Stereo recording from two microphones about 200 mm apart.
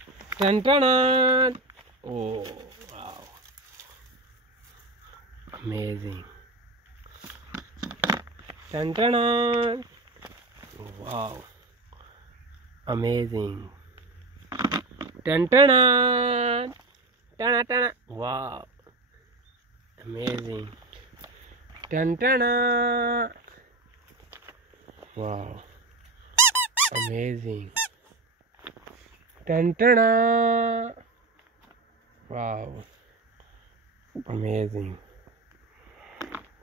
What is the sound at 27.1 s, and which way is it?
Speech, 40° right (ahead or behind).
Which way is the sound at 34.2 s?
35° right (ahead or behind).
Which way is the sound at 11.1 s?
25° right (ahead or behind).